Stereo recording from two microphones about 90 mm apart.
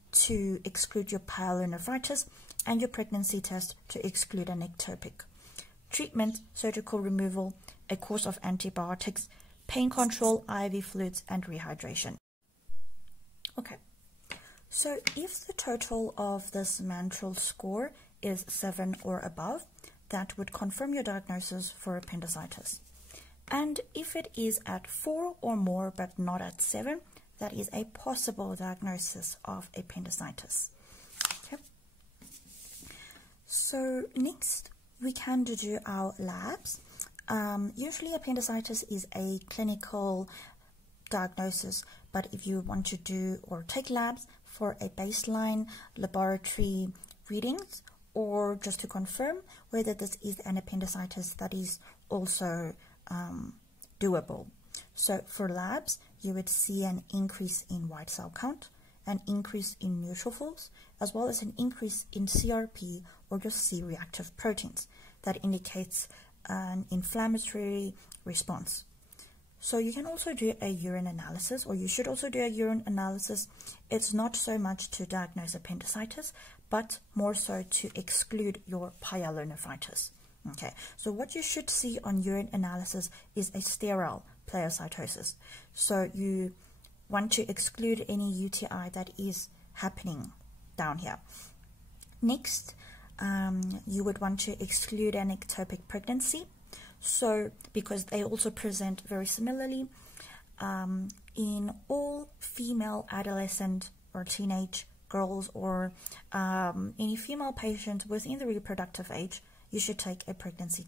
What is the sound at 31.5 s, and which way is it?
Speech, 40° left (ahead or behind).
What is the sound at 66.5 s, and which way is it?
Speech, 35° left (ahead or behind).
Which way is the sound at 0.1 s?
40° left (ahead or behind).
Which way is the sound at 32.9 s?
30° left (ahead or behind).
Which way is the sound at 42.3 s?
55° left (ahead or behind).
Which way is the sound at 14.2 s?
30° left (ahead or behind).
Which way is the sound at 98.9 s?
20° left (ahead or behind).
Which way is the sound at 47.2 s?
35° left (ahead or behind).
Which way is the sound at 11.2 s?
15° left (ahead or behind).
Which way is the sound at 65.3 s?
25° left (ahead or behind).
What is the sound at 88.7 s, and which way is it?
Speech, 40° left (ahead or behind).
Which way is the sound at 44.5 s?
40° left (ahead or behind).